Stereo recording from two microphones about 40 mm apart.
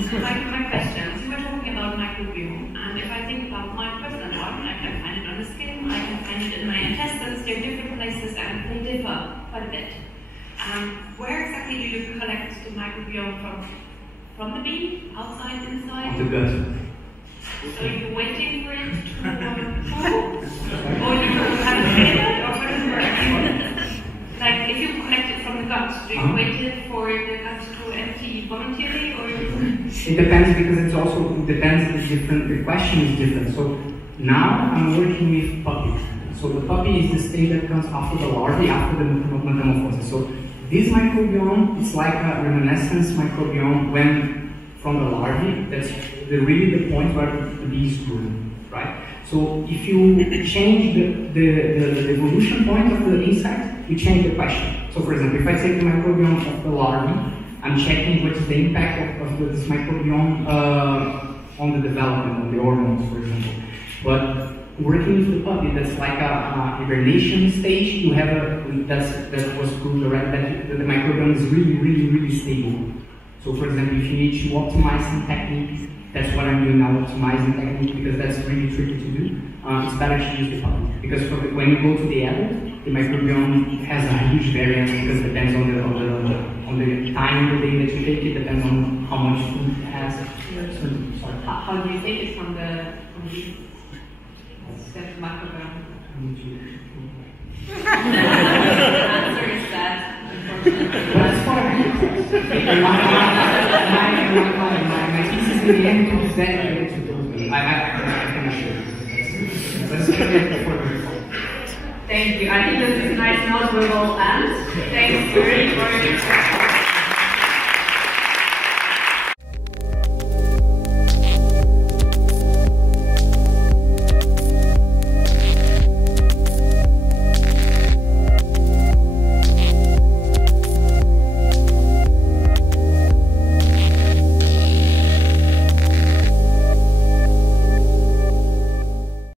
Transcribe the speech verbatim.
So my, my questions, you were talking about microbiome, and if I think about my personal organ, I can find it on the skin, I can find it in my intestines, they're different places and they differ quite a bit. Um, where exactly do you collect the microbiome from? From the bee? Outside, inside? On the gut. So you're waiting for it to um, or you have it favored, or what does it work? Like if you collect it from the gut, do you uh-huh. wait it for the gut to empty voluntarily, or? It depends, because it's also it depends. It's different. The question is different. So now I'm working with puppy. So the puppy is the stage that comes after the larvae, after the metamorphosis. So this microbiome is like a reminiscence microbiome when from the larvae. That's the, really the point where the bee is growing, right? So if you change the, the, the, the evolution point of the insect, you change the question. So for example, if I take the microbiome of the larvae, I'm checking what is the impact of, of this microbiome uh, on the development of the hormones, for example. But working with the puppy, that's like a, a hibernation stage. You have a that's that was proved already that the, the microbiome is really, really, really stable. So for example, if you need to optimize some technique, that's what I'm doing now, optimizing technique, because that's really tricky to do. Uh, it's better to use the puppy, because for the, when you go to the adult, the microbiome has a huge variance, because it depends on the on the, on the time of the day that you take it, depends on how much food it has. So, sorry. How, how do you take it from the from the that microbiome? The answer is that, unfortunately. Well, it's for my, my, my, my, my thesis in the end comes back to those. I, I, I can assure you. Let's get it for Thank you. I think this is a nice note we will end. Thanks very much.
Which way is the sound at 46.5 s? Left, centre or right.
Left.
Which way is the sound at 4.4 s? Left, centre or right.
Left.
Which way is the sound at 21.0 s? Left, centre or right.
Left.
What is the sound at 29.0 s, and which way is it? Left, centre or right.
A man's voice, left.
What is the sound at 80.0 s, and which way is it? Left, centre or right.
Mantra, left.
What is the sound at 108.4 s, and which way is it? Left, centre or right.
Speech, centre.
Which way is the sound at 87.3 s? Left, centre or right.
Left.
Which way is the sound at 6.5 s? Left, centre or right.
Left.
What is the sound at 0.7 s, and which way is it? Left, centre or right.
Music, left.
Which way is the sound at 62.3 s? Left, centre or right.
Centre.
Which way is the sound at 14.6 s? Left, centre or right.
Left.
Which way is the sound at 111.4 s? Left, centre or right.
Centre.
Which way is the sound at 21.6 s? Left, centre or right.
Left.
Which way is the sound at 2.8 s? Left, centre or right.
Left.